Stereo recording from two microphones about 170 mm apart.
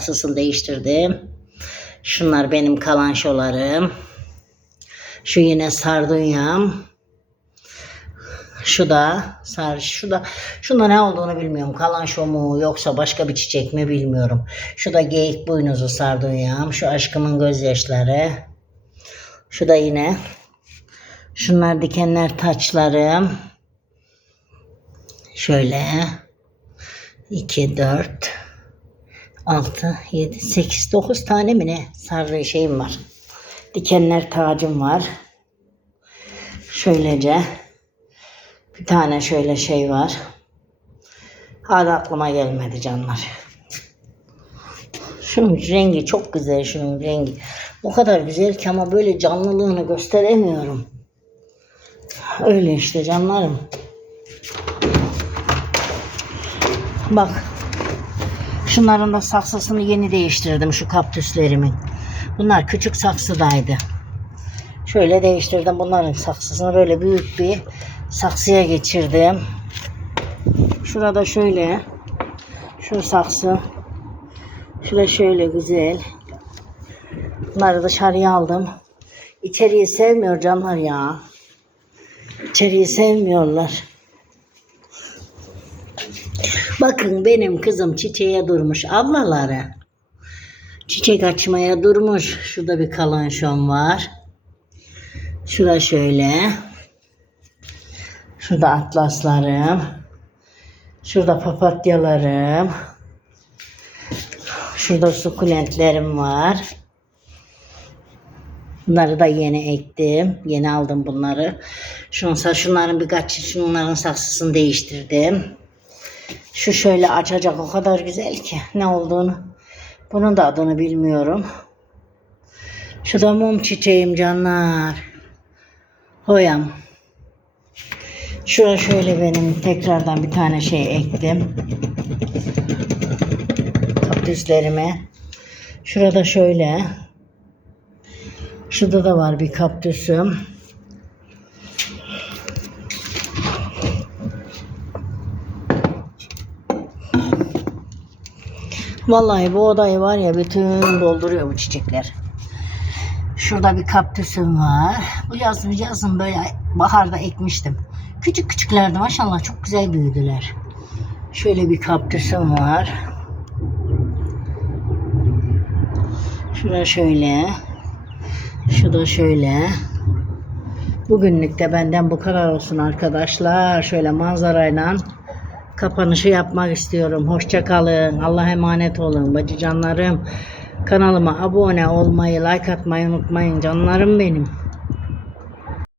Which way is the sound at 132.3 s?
25° left (ahead or behind).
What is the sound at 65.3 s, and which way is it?
Speech, 30° right (ahead or behind).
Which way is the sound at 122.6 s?
5° right (ahead or behind).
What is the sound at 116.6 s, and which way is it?
A woman's voice, centre (ahead or behind).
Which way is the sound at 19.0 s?
Centre (ahead or behind).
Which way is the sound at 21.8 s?
5° left (ahead or behind).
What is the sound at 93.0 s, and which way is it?
Speech, centre (ahead or behind).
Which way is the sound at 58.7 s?
5° left (ahead or behind).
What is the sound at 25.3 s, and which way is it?
A woman's voice, centre (ahead or behind).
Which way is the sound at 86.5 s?
10° right (ahead or behind).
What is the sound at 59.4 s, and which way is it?
Speech, 20° right (ahead or behind).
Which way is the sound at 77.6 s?
15° right (ahead or behind).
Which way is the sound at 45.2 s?
15° right (ahead or behind).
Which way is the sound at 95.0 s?
15° right (ahead or behind).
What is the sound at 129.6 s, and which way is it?
A woman's voice, centre (ahead or behind).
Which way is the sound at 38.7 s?
Centre (ahead or behind).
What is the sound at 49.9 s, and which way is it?
Speech, 10° left (ahead or behind).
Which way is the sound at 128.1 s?
5° right (ahead or behind).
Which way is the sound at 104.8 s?
5° right (ahead or behind).